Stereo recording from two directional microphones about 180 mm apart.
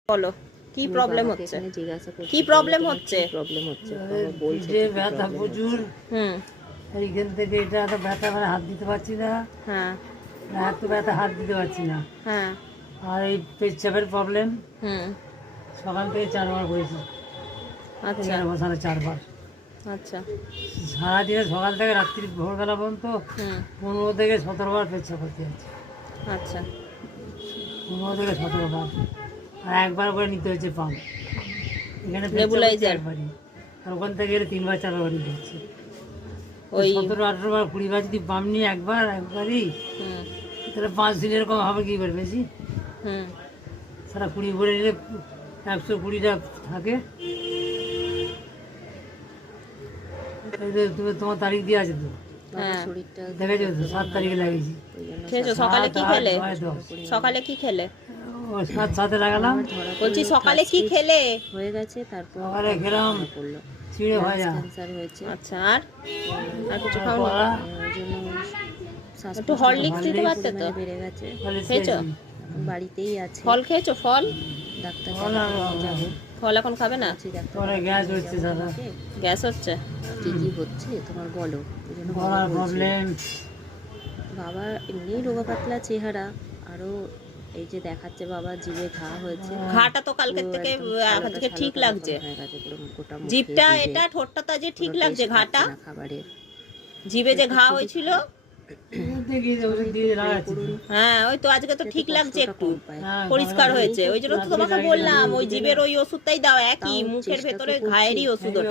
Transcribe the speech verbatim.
বলো কি প্রবলেম হচ্ছে, কি প্রবলেম হচ্ছে? প্রবলেম হচ্ছে বলছে ব্যথা প্রচুর। হুম এইখান থেকে এটা এত ব্যথা, মানে হাত দিতে পারছি না। হ্যাঁ এত ব্যথা, হাত দিতে পারছি না। হ্যাঁ আর এই পেচ্ছাপের প্রবলেম। হুম সকাল থেকে চারবার করেছি। আচ্ছা বসানো চারবার। আচ্ছা সারাদিনে সকাল থেকে রাত্রি ভোরবেলা পর্যন্ত পনেরো থেকে সতেরো বার পেচ্ছাপ করতে যাচ্ছে। আচ্ছা পনেরো থেকে সতেরো বার, আর একবার করে নিতে হচ্ছে পাম্প। এখানে নেবুলাইজার বাড়ি, আর ওখান থেকে গেলে তিনবার চারবার নিতে হচ্ছে। ওই সতেরো আঠেরো বার কুড়ি বার যদি পাম্প নিয়ে একবার একবারই, তাহলে পাঁচ দিন এরকম হবে কি করে বেশি। হুম সারা কুড়ি ভরে নিলে একশো কুড়িটা থাকে। তোমার তারিখ দিয়ে আছে তো, দেখেছো তো? সাত তারিখে লাগিয়েছি। সকালে কি খেলে? সকালে কি খেলে? সাত সাথে লাগালাম। বলছি সকালে কি খেলে? হয়ে গেছে। তারপর সকালে খেলাম চিড়ে ভাজা। হয়েছে। আচ্ছা আর আর কিছু খাও না? একটু হরলিক্স দিতে পারতে তো। বেড়ে গেছে। খেয়েছো? বাড়িতেই আছে। ফল খেয়েছো? ফল ডাক্তার যাবো। ফল এখন খাবে না? গ্যাস হচ্ছে। দাদা গ্যাস হচ্ছে? কি কি হচ্ছে তোমার বলো? প্রবলেম বাবা এমনি রোগা পাতলা চেহারা, আরো এই যে দেখাচ্ছে বাবা জিভে ঘা হয়েছে। ঘাটা তো কালকে থেকে আজকে ঠিক লাগছে। জিভটা এটা ঠোঁটটা তো যে ঠিক লাগছে। ঘাটা খাবারের জিভে যে ঘা হয়েছিল, হ্যাঁ ওই তো আজকে তো ঠিক লাগছে, একটু পরিষ্কার হয়েছে। ওই জন্য তো তোমাকে বললাম ওই জিভের ওই ওষুধটাই দাও, একই মুখের ভেতরে ঘায়েরই ওষুধ।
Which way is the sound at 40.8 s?
10° left (ahead or behind).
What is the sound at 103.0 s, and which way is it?
A man's voice, 15° left (ahead or behind).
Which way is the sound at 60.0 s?
35° left (ahead or behind).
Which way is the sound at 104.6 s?
15° left (ahead or behind).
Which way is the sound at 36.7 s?
30° left (ahead or behind).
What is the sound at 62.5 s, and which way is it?
Speech, 15° left (ahead or behind).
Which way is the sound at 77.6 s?
15° left (ahead or behind).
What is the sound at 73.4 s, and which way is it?
Speech, 30° left (ahead or behind).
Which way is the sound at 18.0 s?
20° left (ahead or behind).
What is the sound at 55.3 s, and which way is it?
A woman's voice, 30° left (ahead or behind).